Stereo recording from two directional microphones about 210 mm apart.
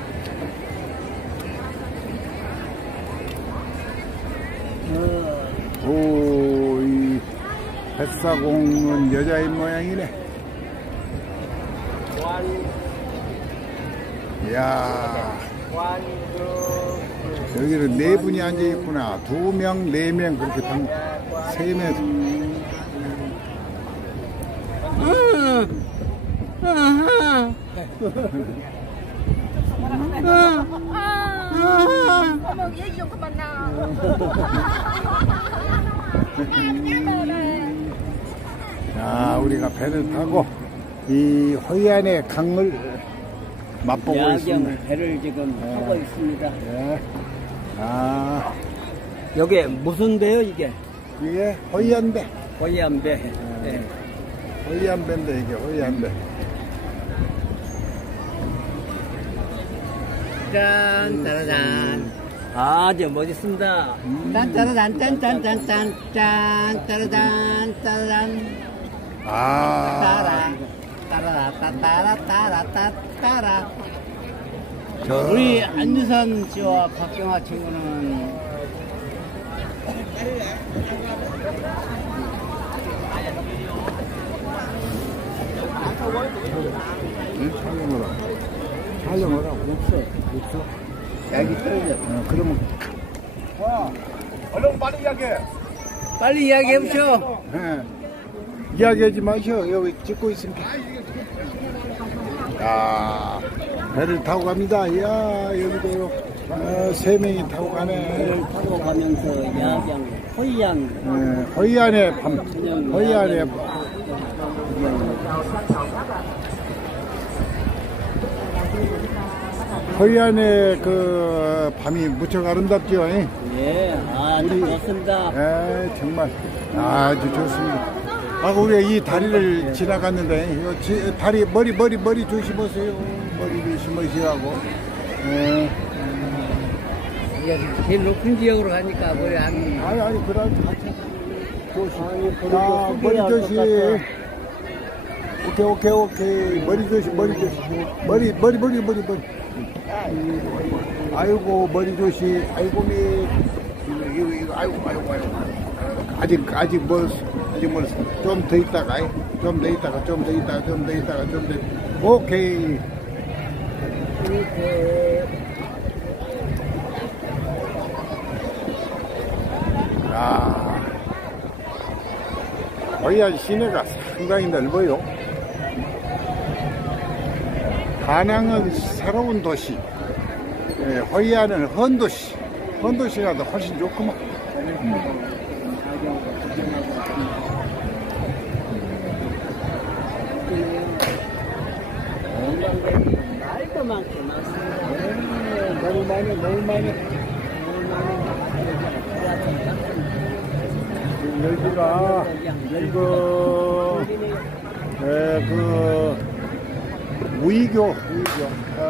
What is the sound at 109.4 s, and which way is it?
Speech, 30° right (ahead or behind).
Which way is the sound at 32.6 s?
Centre (ahead or behind).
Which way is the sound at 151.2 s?
10° left (ahead or behind).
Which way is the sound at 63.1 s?
50° right (ahead or behind).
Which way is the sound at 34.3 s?
20° left (ahead or behind).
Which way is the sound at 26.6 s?
50° right (ahead or behind).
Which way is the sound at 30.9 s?
5° right (ahead or behind).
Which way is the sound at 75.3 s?
40° right (ahead or behind).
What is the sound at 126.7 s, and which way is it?
Speech, 5° left (ahead or behind).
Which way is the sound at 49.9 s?
30° left (ahead or behind).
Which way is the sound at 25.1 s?
50° right (ahead or behind).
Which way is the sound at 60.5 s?
45° left (ahead or behind).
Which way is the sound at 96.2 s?
45° right (ahead or behind).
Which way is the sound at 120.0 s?
10° left (ahead or behind).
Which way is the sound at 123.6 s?
30° right (ahead or behind).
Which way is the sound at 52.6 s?
50° left (ahead or behind).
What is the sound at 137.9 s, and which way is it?
Speech, 50° left (ahead or behind).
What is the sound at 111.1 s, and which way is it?
Speech, 5° left (ahead or behind).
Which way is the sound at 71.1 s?
40° right (ahead or behind).